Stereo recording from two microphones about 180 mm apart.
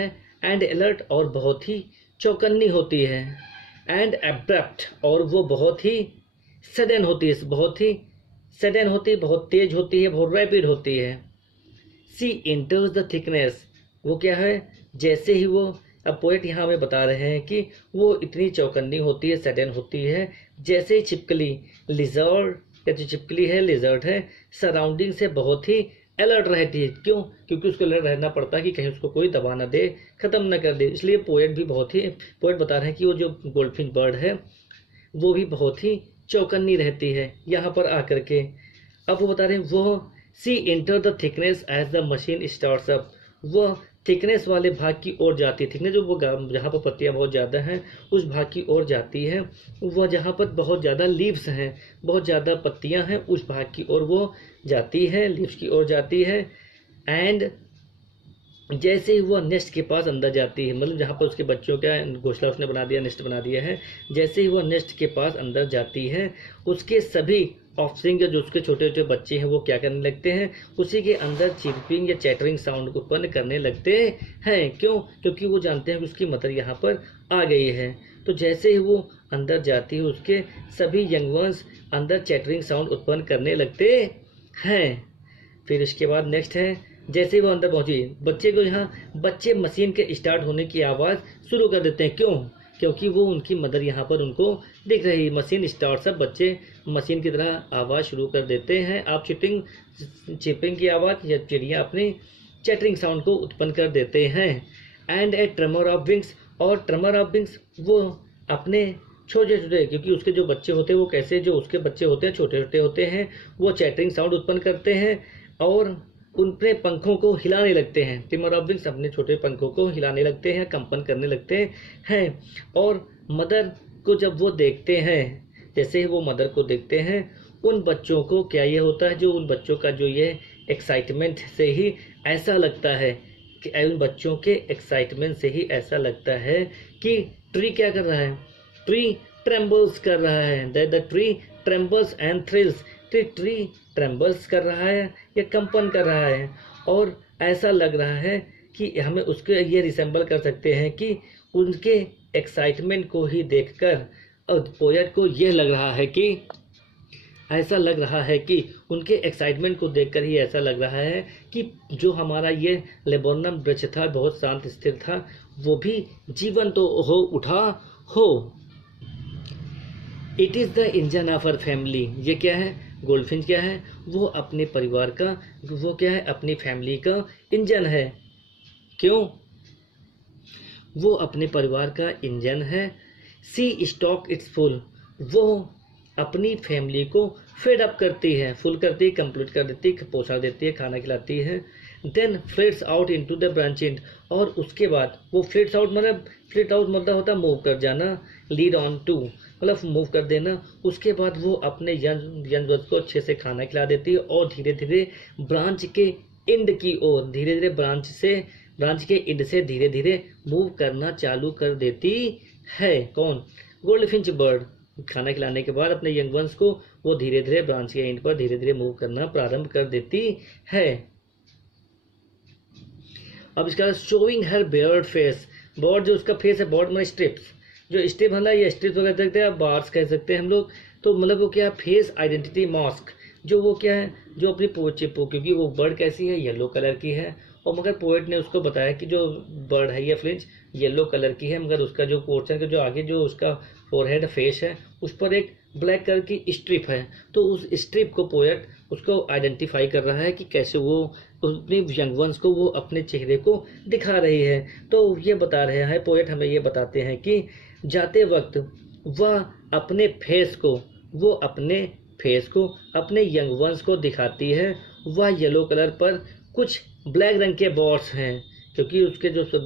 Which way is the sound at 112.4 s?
50° left (ahead or behind).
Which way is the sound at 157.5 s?
45° left (ahead or behind).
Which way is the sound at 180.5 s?
45° left (ahead or behind).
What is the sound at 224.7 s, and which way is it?
Speech, 50° left (ahead or behind).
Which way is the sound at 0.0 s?
45° left (ahead or behind).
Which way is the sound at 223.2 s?
45° left (ahead or behind).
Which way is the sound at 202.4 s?
50° left (ahead or behind).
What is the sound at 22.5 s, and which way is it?
Speech, 50° left (ahead or behind).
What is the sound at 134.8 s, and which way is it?
Speech, 50° left (ahead or behind).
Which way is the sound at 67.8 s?
50° left (ahead or behind).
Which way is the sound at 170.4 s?
45° left (ahead or behind).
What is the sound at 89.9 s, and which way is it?
Speech, 50° left (ahead or behind).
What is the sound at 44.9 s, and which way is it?
Speech, 50° left (ahead or behind).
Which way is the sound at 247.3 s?
45° left (ahead or behind).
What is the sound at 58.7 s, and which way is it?
Speech, 50° left (ahead or behind).